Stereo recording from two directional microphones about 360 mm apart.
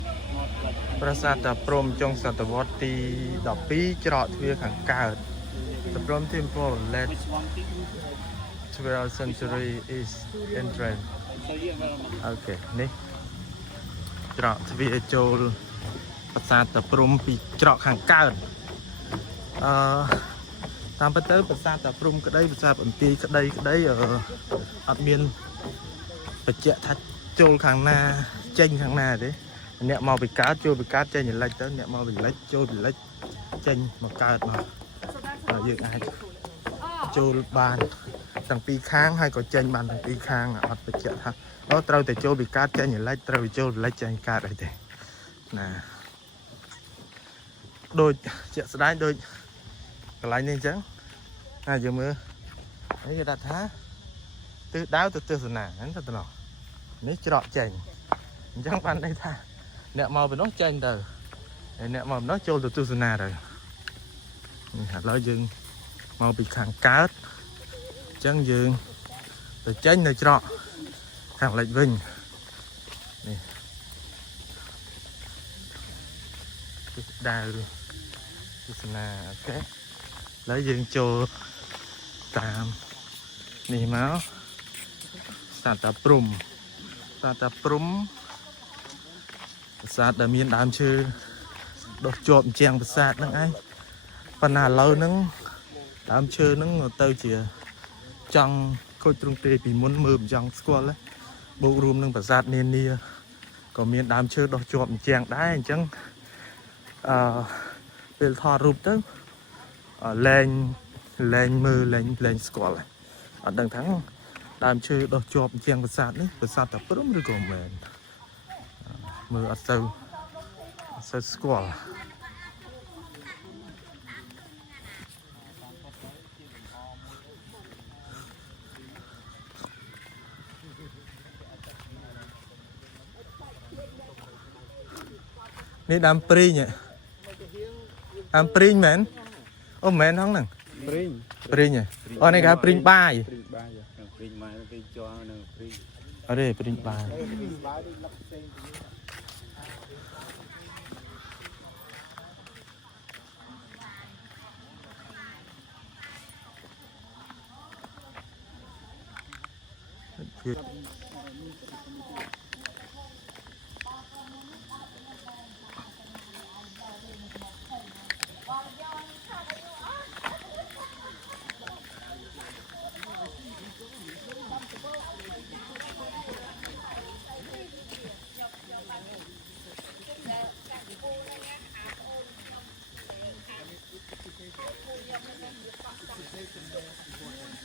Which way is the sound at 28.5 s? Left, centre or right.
Centre.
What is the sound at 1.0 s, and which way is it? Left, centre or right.
Speech, centre.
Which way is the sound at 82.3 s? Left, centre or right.
Centre.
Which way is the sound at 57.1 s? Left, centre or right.
Centre.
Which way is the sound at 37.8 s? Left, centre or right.
Centre.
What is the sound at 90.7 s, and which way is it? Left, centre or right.
Speech, centre.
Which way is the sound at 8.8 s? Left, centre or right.
Centre.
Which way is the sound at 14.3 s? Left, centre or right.
Centre.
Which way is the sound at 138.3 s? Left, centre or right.
Centre.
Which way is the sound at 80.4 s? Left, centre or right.
Centre.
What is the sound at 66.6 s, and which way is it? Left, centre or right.
Speech, centre.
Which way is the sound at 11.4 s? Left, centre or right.
Centre.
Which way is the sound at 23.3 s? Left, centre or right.
Centre.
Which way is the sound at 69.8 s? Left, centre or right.
Centre.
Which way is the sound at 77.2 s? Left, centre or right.
Centre.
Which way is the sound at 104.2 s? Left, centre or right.
Centre.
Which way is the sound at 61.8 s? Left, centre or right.
Centre.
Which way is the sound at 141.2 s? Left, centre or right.
Centre.